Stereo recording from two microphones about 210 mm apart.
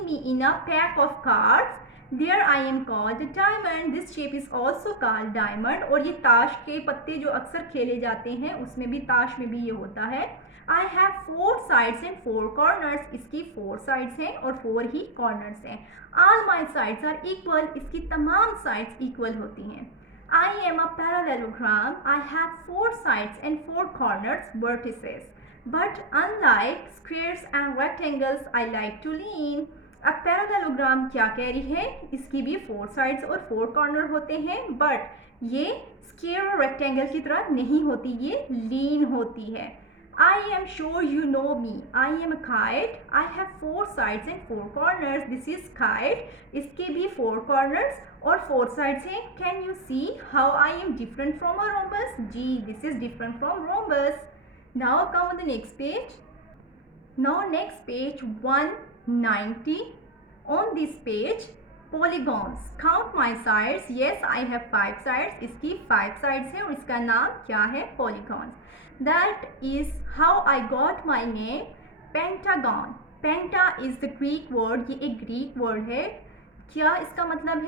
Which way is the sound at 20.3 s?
65° left (ahead or behind).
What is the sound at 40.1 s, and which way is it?
A woman's voice, 65° left (ahead or behind).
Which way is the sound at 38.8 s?
65° left (ahead or behind).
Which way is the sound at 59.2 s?
60° left (ahead or behind).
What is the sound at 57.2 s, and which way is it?
A woman's voice, 60° left (ahead or behind).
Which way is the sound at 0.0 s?
65° left (ahead or behind).